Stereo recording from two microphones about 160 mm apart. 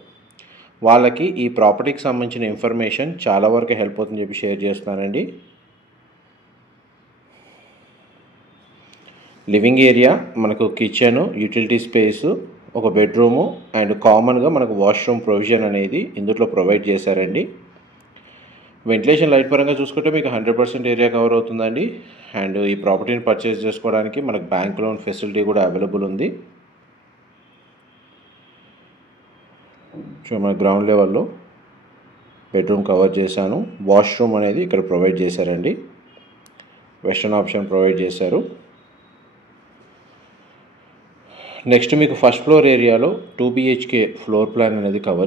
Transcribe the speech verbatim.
వాళ్ళకి ఈ ప్రాపర్టీకి సంబంధించిన ఇన్ఫర్మేషన్ చాలా వరకు హెల్ప్ అవుతుందని చెప్పి షేర్ చేస్తున్నానండి. లివింగ్ ఏరియా మనకు కిచెను, యూటిలిటీ స్పేసు, ఒక బెడ్రూము అండ్ కామన్గా మనకు వాష్రూమ్ ప్రొవిజన్ అనేది ఇందులో ప్రొవైడ్ చేశారండి. వెంటిలేషన్ లైట్ పరంగా చూసుకుంటే మీకు హండ్రెడ్ పర్సెంట్ ఏరియా కవర్ అవుతుందండి. అండ్ ఈ ప్రాపర్టీని పర్చేస్ చేసుకోవడానికి మనకు బ్యాంక్ లోన్ ఫెసిలిటీ కూడా అవైలబుల్ ఉంది. సో మన గ్రౌండ్ లెవెల్లో బెడ్రూమ్ కవర్ చేశాను. వాష్రూమ్ అనేది ఇక్కడ ప్రొవైడ్ చేశారండి. వెస్టర్న్ ఆప్షన్ ప్రొవైడ్ చేశారు. నెక్స్ట్ మీకు ఫస్ట్ ఫ్లోర్ ఏరియాలో టూ బిహెచ్కే ఫ్లోర్ ప్లాన్ అనేది కవర్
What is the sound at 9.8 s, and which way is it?
A man's voice, 40° right (ahead or behind).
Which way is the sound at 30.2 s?
30° right (ahead or behind).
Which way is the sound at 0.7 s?
35° right (ahead or behind).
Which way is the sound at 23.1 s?
35° right (ahead or behind).